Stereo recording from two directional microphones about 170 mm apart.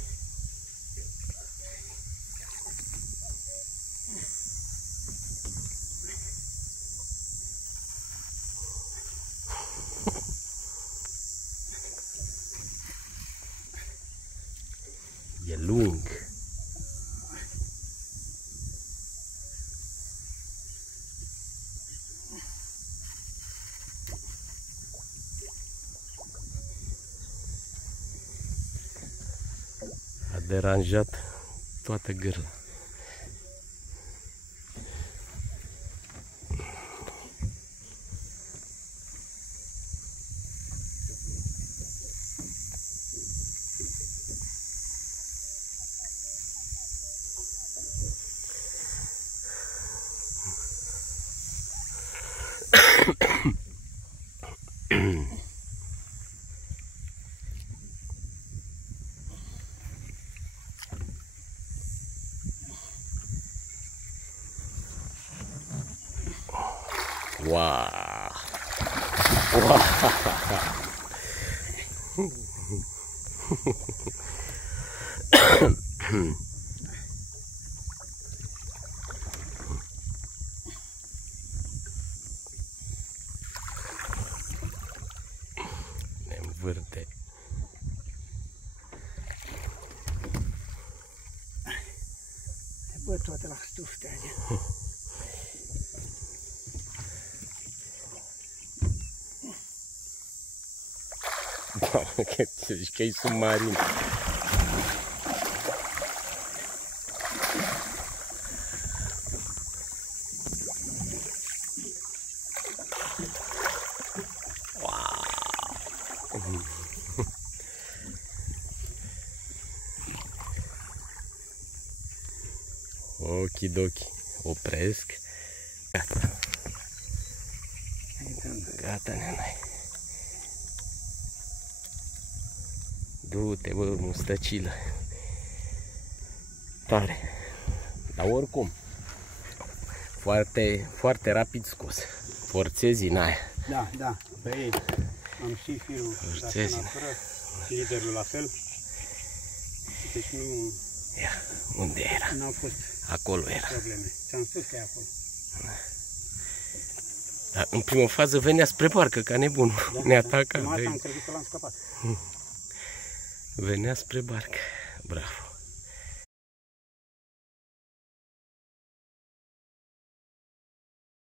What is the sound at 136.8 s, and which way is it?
Speech, 15° left (ahead or behind).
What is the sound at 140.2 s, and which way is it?
Speech, 15° left (ahead or behind).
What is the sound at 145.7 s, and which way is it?
Speech, 5° right (ahead or behind).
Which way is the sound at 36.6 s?
5° left (ahead or behind).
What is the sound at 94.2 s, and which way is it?
Wild animals, 5° right (ahead or behind).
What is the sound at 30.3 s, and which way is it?
Speech, 5° right (ahead or behind).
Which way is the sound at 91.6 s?
Centre (ahead or behind).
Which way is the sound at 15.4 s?
5° right (ahead or behind).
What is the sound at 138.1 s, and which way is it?
Speech, 25° left (ahead or behind).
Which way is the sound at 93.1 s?
15° right (ahead or behind).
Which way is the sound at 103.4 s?
5° right (ahead or behind).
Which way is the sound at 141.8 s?
Centre (ahead or behind).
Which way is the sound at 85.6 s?
10° right (ahead or behind).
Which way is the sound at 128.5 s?
Centre (ahead or behind).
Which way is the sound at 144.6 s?
35° right (ahead or behind).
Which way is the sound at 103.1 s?
10° left (ahead or behind).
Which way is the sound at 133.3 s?
Centre (ahead or behind).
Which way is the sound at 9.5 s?
10° right (ahead or behind).